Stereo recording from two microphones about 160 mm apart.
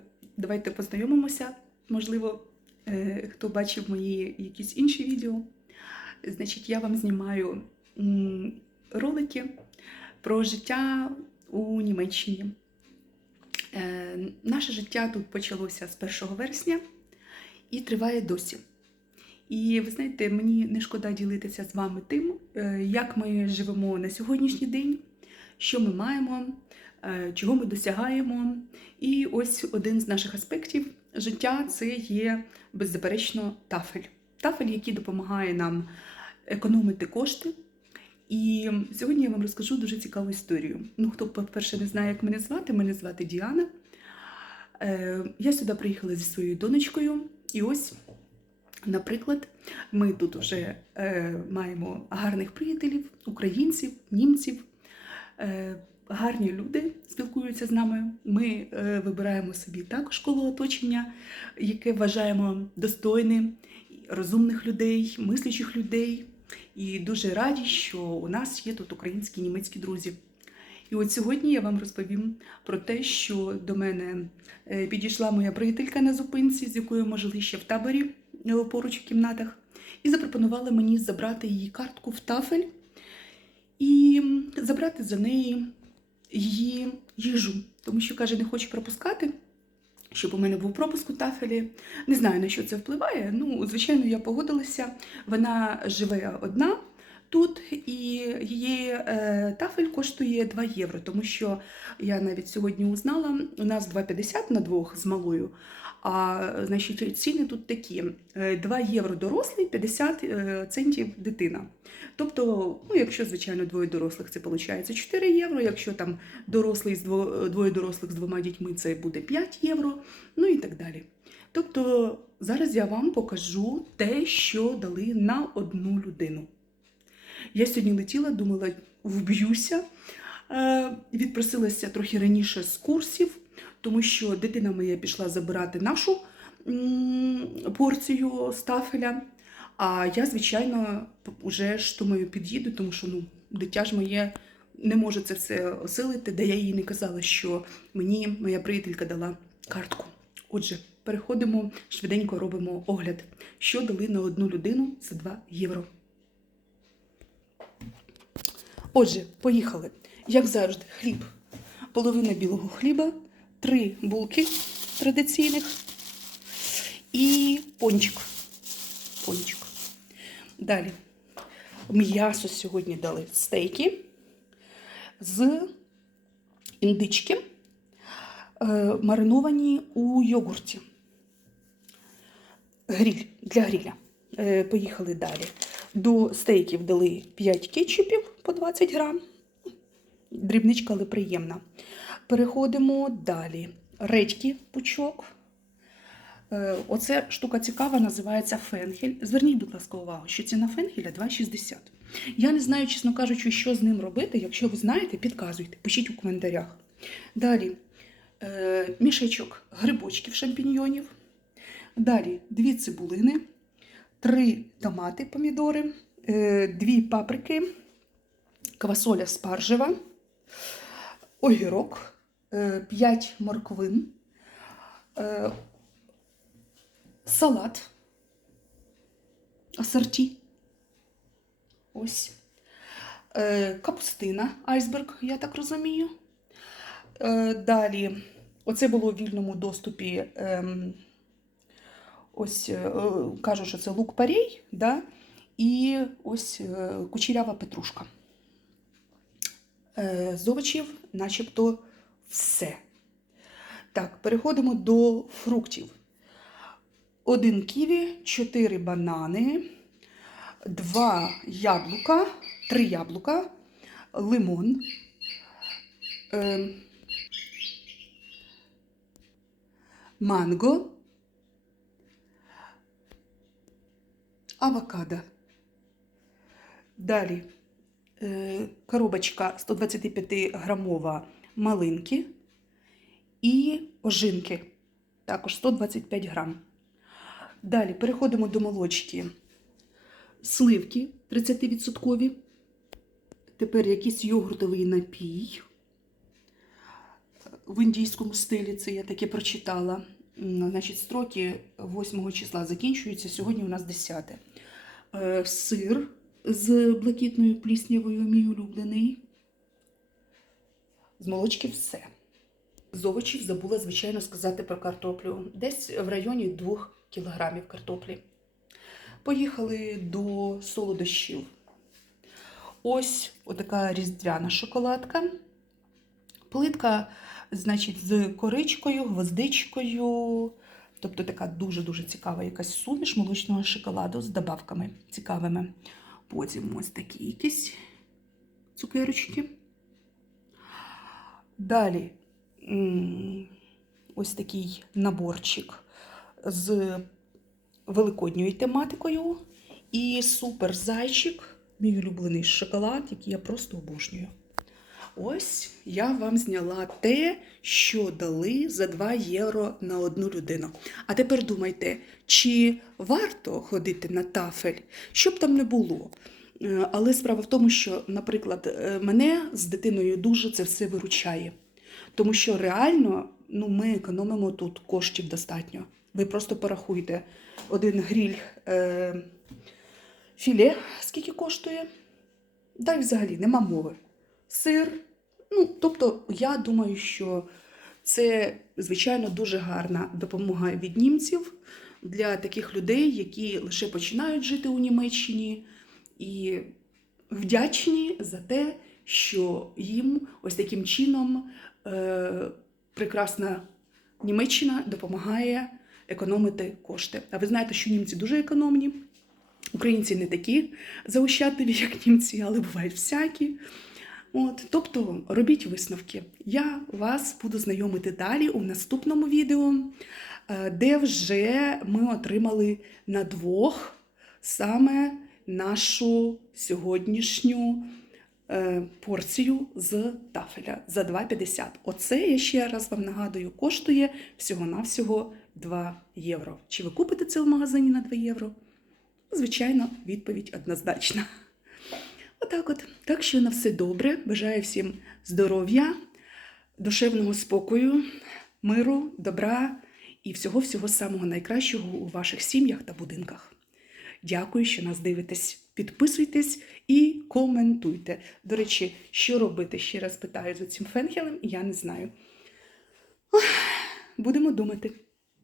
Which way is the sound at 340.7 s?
15° left (ahead or behind).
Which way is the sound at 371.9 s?
5° right (ahead or behind).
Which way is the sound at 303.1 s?
5° right (ahead or behind).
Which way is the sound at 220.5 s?
10° left (ahead or behind).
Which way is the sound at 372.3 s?
5° right (ahead or behind).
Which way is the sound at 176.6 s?
5° left (ahead or behind).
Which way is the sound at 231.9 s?
15° left (ahead or behind).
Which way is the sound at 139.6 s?
10° right (ahead or behind).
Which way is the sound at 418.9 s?
Centre (ahead or behind).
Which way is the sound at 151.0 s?
10° right (ahead or behind).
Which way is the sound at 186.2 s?
10° right (ahead or behind).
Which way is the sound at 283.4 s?
5° right (ahead or behind).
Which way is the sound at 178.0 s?
5° left (ahead or behind).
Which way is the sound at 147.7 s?
20° right (ahead or behind).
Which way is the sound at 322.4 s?
Centre (ahead or behind).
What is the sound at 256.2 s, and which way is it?
Gasp, 5° left (ahead or behind).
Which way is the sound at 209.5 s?
5° right (ahead or behind).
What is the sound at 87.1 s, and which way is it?
Speech, 15° right (ahead or behind).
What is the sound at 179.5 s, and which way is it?
Speech, 5° left (ahead or behind).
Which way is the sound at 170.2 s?
Centre (ahead or behind).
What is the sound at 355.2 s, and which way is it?
Speech, 5° right (ahead or behind).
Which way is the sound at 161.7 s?
10° right (ahead or behind).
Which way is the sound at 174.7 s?
5° left (ahead or behind).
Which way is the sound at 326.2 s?
5° right (ahead or behind).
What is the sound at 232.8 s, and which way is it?
Speech, 10° left (ahead or behind).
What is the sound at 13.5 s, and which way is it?
Speech, 5° right (ahead or behind).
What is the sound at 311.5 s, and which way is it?
Speech, 15° left (ahead or behind).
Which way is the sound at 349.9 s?
Centre (ahead or behind).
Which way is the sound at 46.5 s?
10° right (ahead or behind).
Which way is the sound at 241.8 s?
10° left (ahead or behind).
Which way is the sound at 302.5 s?
10° left (ahead or behind).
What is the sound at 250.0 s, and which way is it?
Speech, centre (ahead or behind).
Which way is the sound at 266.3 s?
5° left (ahead or behind).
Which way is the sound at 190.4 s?
Centre (ahead or behind).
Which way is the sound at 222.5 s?
15° left (ahead or behind).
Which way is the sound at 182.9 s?
Centre (ahead or behind).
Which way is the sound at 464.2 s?
10° left (ahead or behind).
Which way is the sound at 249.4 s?
Centre (ahead or behind).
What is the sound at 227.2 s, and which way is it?
Speech, 10° left (ahead or behind).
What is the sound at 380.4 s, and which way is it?
Speech, centre (ahead or behind).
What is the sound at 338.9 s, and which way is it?
Speech, 10° right (ahead or behind).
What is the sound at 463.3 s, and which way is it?
Gasp, centre (ahead or behind).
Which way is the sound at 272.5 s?
5° right (ahead or behind).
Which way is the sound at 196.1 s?
10° left (ahead or behind).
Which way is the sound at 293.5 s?
10° left (ahead or behind).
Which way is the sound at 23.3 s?
15° right (ahead or behind).